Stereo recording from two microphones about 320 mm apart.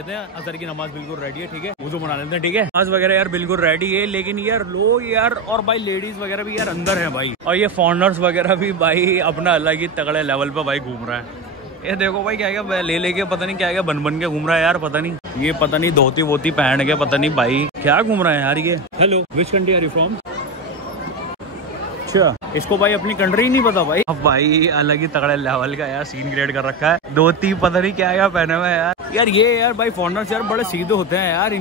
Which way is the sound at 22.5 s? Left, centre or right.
Centre.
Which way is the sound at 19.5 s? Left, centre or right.
Right.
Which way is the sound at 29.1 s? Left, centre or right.
Centre.